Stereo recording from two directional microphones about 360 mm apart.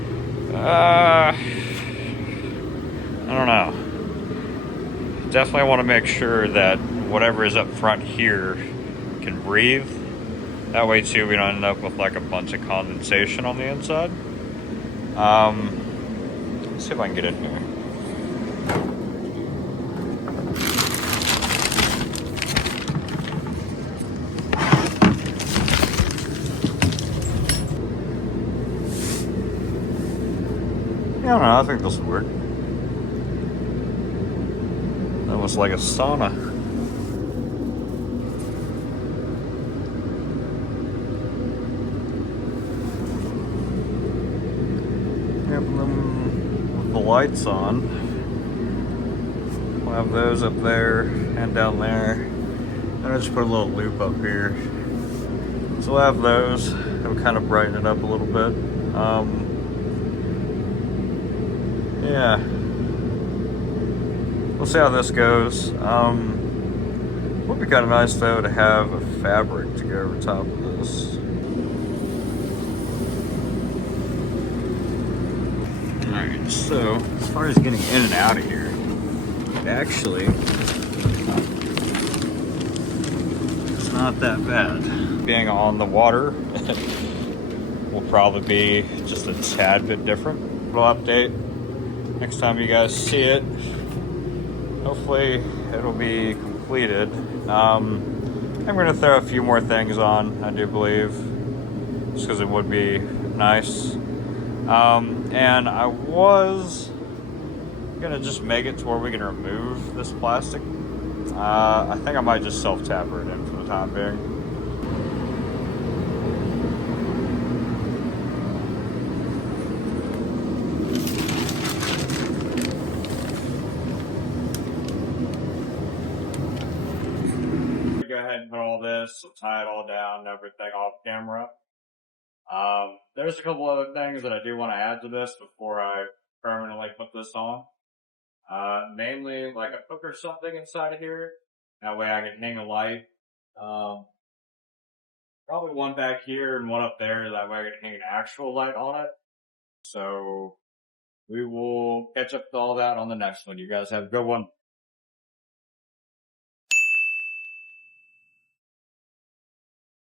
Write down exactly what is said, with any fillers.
Uh, I don't know. Definitely want to make sure that whatever is up front here can breathe. That way too we don't end up with like a bunch of condensation on the inside. Um, let's see if I can get in here. I don't know, I think this will work. Almost like a sauna. Yep, and then with the lights on, we'll have those up there and down there. And I'll just put a little loop up here. So we'll have those. It'll kind of brighten it up a little bit. Um, Yeah, we'll see how this goes. Um, it would be kind of nice though to have a fabric to go over top of this. Alright, so as far as getting in and out of here, actually, it's not that bad. Being on the water will probably be just a tad bit different. Little update. Next time you guys see it, hopefully it'll be completed. Um, I'm gonna throw a few more things on, I do believe, just because it would be nice. Um, and I was gonna just make it to where we can remove this plastic. Uh, I think I might just self-tapper it in for the time being. Put all this, we'll tie it all down, everything off camera. Um, there's a couple other things that I do want to add to this before I permanently put this on. Uh, namely, like a hook or something inside of here. That way I can hang a light. Um, probably one back here and one up there. That way I can hang an actual light on it. So, we will catch up with all that on the next one. You guys have a good one.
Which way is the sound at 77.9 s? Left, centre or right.
Left.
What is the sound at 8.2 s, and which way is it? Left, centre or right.
Speech, right.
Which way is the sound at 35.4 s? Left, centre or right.
Centre.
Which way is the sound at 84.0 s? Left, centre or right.
Centre.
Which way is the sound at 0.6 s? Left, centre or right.
Centre.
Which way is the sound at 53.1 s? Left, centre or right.
Centre.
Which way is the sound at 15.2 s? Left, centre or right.
Centre.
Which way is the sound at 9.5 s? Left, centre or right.
Centre.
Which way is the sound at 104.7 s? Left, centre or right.
Centre.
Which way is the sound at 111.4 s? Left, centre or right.
Centre.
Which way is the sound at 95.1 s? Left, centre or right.
Centre.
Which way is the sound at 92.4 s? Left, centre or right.
Centre.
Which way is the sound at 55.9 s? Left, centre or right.
Centre.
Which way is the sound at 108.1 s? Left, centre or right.
Centre.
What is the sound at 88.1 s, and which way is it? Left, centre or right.
Speech, centre.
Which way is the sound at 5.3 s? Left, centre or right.
Centre.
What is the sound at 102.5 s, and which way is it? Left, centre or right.
Speech, centre.